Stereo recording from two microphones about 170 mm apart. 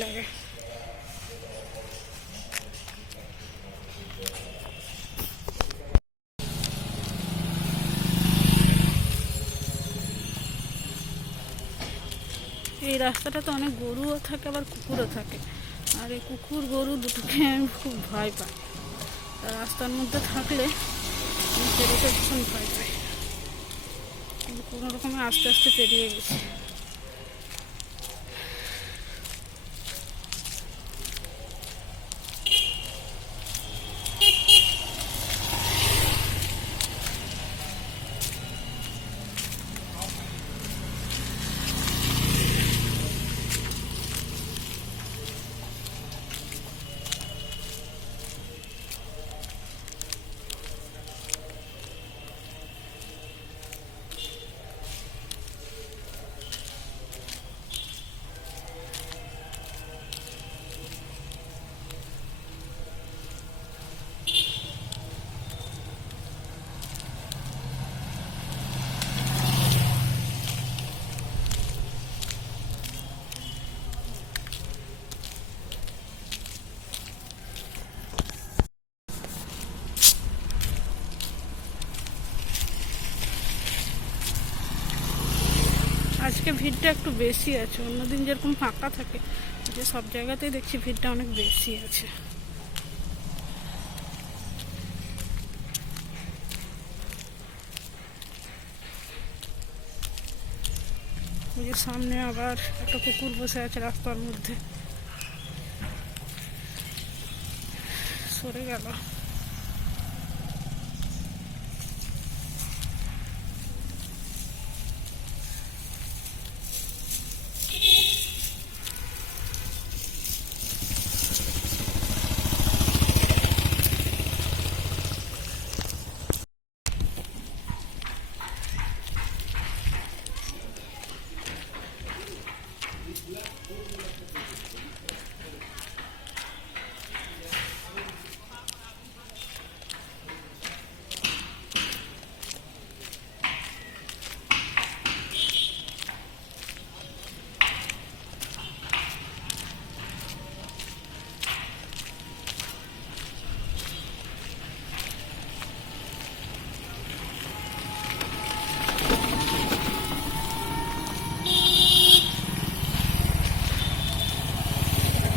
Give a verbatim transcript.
there. এই রাস্তাটা তো অনেক গরুও থাকে আবার কুকুরও থাকে, আর এই কুকুর গরু দুটোকে আমি খুব ভয় পাই। রাস্তার মধ্যে থাকলে আমি পেরোতে ভীষণ ভয় পাই, কিন্তু কোনো রকমে আস্তে আস্তে পেরিয়ে গেছি। আজকে ভিড়টা একটু বেশি আছে, অন্যদিন যেরকম ফাঁকা থাকে যে সব জায়গাতেই দেখছি ভিড়টা অনেক বেশি আছে। ওই যে সামনে আবার একটা কুকুর বসে আছে রাস্তার মধ্যে, সরে গেল।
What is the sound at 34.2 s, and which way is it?
Vehicle, centre (ahead or behind).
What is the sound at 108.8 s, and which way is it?
Speech, 5° right (ahead or behind).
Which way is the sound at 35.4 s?
10° left (ahead or behind).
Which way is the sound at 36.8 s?
Centre (ahead or behind).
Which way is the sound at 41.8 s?
30° left (ahead or behind).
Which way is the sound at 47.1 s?
Centre (ahead or behind).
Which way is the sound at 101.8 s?
5° right (ahead or behind).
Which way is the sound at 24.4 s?
Centre (ahead or behind).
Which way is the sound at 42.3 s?
40° left (ahead or behind).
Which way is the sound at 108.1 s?
10° right (ahead or behind).